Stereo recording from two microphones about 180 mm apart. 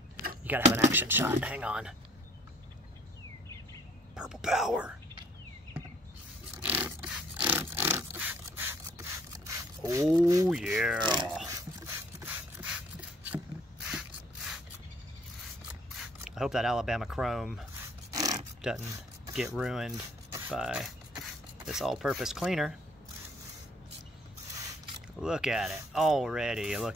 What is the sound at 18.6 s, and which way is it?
Speech, 5° right (ahead or behind).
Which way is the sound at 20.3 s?
15° right (ahead or behind).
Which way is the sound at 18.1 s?
20° right (ahead or behind).